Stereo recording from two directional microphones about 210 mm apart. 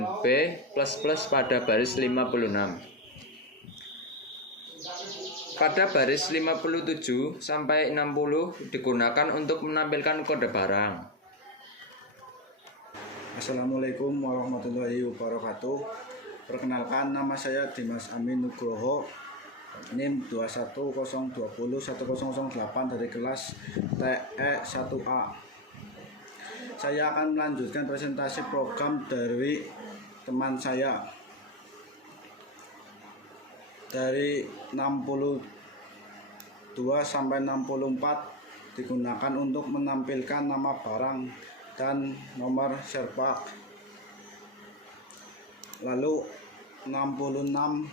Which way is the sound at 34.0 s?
50° left (ahead or behind).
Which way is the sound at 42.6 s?
50° left (ahead or behind).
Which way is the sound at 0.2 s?
50° left (ahead or behind).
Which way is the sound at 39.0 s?
50° left (ahead or behind).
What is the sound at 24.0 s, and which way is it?
Speech, 50° left (ahead or behind).